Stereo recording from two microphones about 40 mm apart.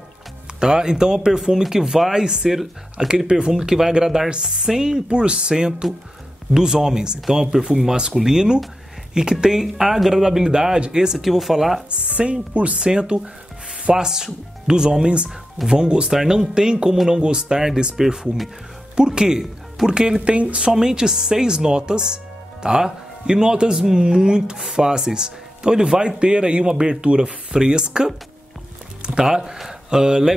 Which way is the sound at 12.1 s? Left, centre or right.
Right.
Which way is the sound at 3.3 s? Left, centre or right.
Right.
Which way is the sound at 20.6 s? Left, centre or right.
Centre.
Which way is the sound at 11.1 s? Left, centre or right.
Centre.